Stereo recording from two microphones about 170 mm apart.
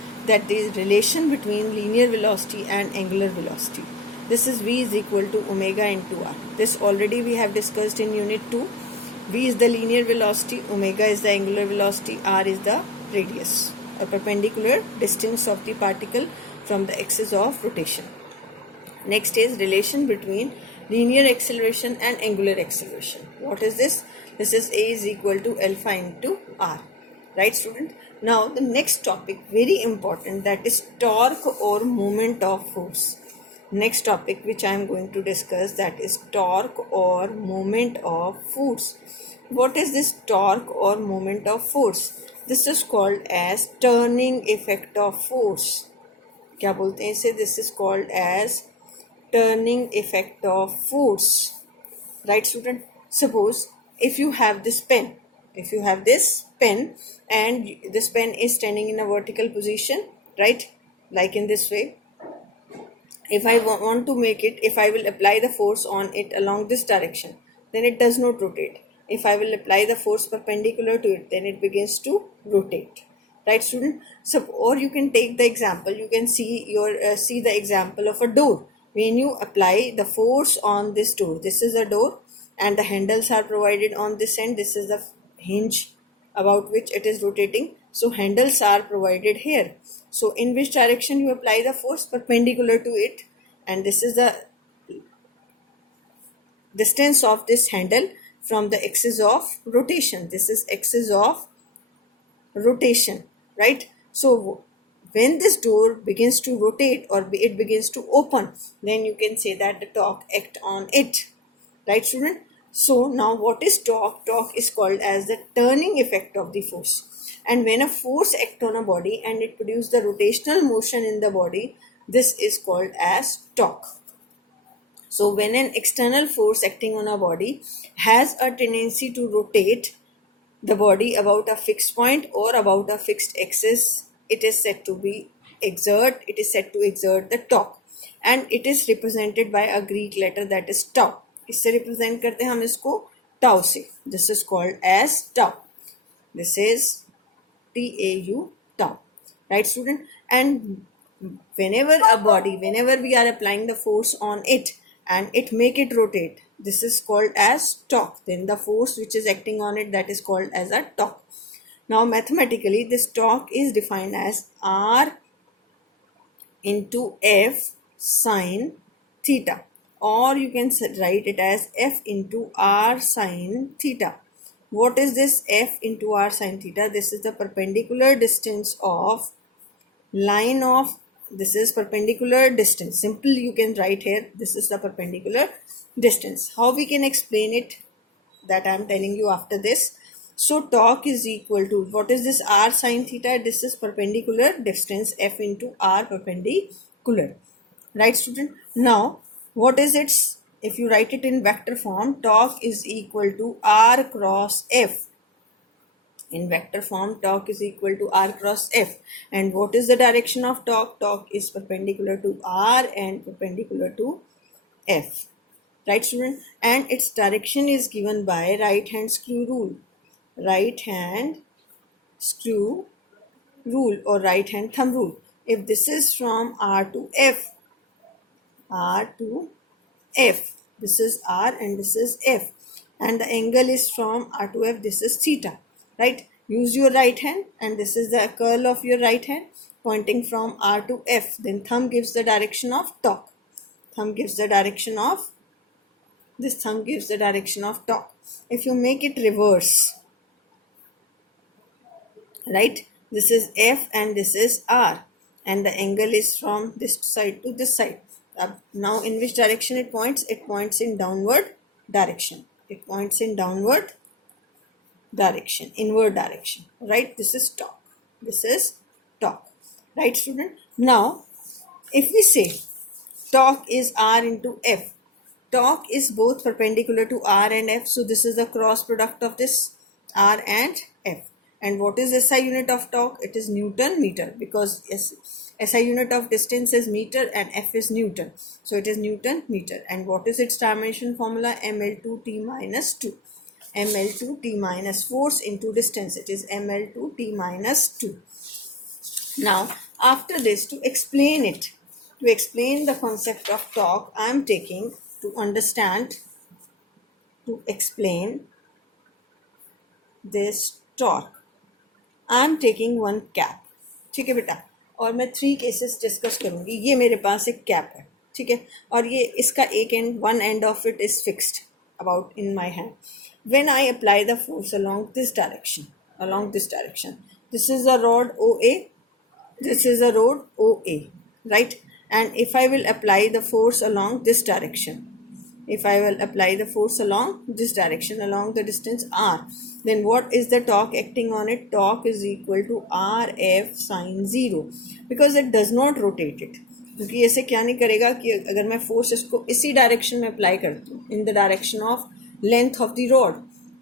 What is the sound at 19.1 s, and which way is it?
Speech, 45° left (ahead or behind).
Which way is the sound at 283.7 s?
45° left (ahead or behind).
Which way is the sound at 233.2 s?
45° left (ahead or behind).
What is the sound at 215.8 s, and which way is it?
Speech, 40° left (ahead or behind).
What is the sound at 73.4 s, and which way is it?
Speech, 40° left (ahead or behind).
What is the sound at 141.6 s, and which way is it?
Speech, 50° left (ahead or behind).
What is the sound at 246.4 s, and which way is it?
Speech, 40° left (ahead or behind).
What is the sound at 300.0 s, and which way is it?
Speech, 35° left (ahead or behind).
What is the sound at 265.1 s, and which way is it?
Speech, 45° left (ahead or behind).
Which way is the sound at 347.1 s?
40° left (ahead or behind).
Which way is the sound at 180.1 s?
45° left (ahead or behind).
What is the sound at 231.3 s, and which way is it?
Speech, 45° left (ahead or behind).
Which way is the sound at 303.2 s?
40° left (ahead or behind).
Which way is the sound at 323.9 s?
40° left (ahead or behind).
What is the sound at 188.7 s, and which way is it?
Speech, 45° left (ahead or behind).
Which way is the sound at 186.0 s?
40° left (ahead or behind).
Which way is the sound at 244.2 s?
40° left (ahead or behind).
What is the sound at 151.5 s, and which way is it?
Speech, 50° left (ahead or behind).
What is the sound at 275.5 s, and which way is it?
Speech, 45° left (ahead or behind).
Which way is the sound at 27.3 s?
45° left (ahead or behind).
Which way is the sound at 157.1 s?
45° left (ahead or behind).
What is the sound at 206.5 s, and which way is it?
Speech, 50° left (ahead or behind).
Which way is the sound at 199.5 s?
45° left (ahead or behind).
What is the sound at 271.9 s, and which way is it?
Speech, 50° left (ahead or behind).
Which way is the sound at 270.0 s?
45° left (ahead or behind).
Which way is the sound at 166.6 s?
45° left (ahead or behind).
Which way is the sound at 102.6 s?
45° left (ahead or behind).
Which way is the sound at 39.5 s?
35° left (ahead or behind).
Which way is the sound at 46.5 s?
40° left (ahead or behind).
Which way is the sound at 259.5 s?
45° left (ahead or behind).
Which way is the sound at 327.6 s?
40° left (ahead or behind).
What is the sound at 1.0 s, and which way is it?
Speech, 45° left (ahead or behind).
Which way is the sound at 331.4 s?
40° left (ahead or behind).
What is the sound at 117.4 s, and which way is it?
Speech, 45° left (ahead or behind).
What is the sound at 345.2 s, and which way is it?
Speech, 40° left (ahead or behind).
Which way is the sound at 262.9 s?
50° left (ahead or behind).